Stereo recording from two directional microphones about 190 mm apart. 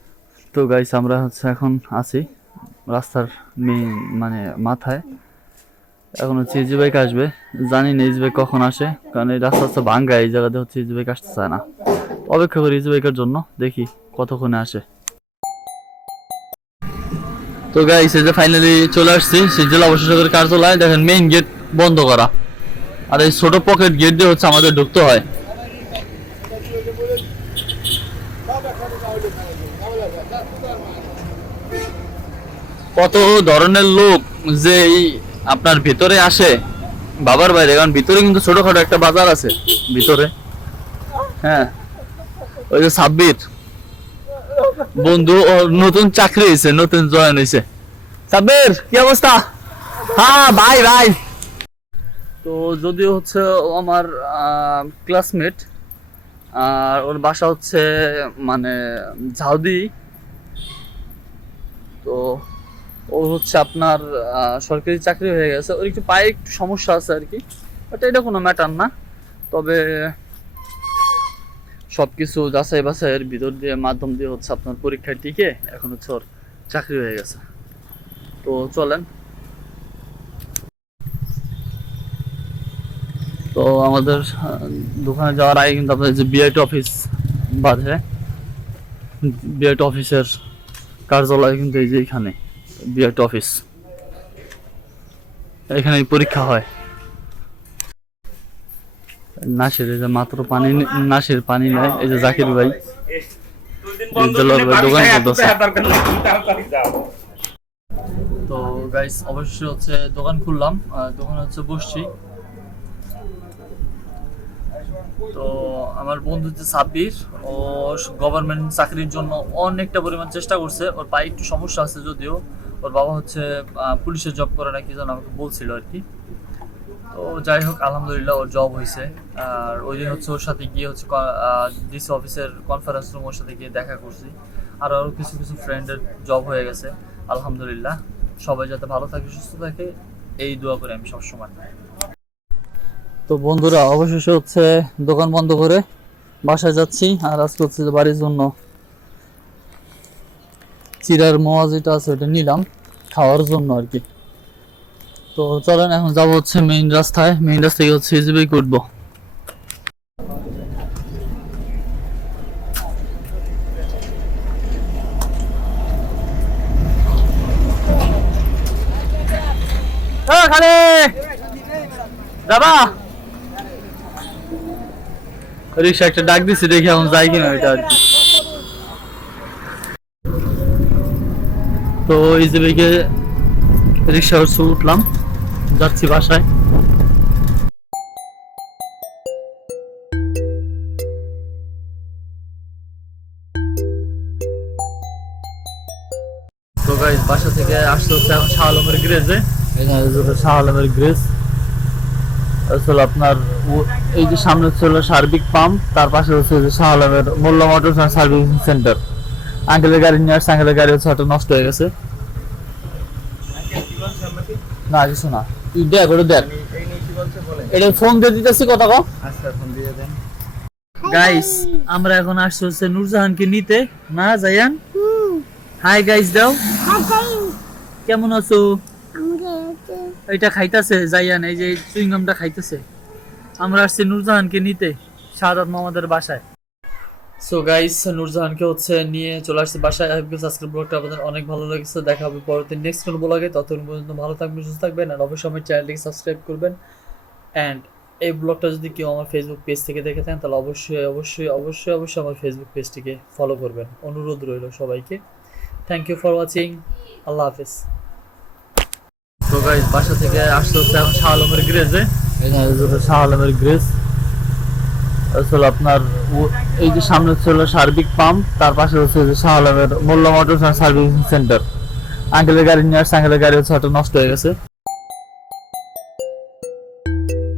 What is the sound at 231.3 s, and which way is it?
Speech, centre (ahead or behind).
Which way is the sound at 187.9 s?
Centre (ahead or behind).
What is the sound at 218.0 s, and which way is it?
Speech, 20° left (ahead or behind).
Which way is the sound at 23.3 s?
5° right (ahead or behind).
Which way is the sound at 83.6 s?
Centre (ahead or behind).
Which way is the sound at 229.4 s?
15° right (ahead or behind).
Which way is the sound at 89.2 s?
5° right (ahead or behind).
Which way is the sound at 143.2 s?
15° right (ahead or behind).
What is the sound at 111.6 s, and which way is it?
Speech, centre (ahead or behind).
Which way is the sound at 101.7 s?
5° left (ahead or behind).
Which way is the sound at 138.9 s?
10° right (ahead or behind).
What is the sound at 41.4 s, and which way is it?
Speech, 5° right (ahead or behind).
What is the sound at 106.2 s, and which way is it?
Speech, 50° left (ahead or behind).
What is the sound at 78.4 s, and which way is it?
Speech, 15° right (ahead or behind).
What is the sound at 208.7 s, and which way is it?
Speech, 25° left (ahead or behind).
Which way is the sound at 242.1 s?
5° right (ahead or behind).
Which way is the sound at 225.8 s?
Centre (ahead or behind).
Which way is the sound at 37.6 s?
10° right (ahead or behind).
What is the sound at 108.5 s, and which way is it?
Speech, 5° right (ahead or behind).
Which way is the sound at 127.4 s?
10° right (ahead or behind).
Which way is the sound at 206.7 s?
30° left (ahead or behind).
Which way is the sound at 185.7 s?
Centre (ahead or behind).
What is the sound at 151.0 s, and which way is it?
Speech, 20° right (ahead or behind).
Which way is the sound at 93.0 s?
5° right (ahead or behind).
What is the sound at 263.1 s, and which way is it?
Speech, 5° left (ahead or behind).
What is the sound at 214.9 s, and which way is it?
A man's voice, 15° left (ahead or behind).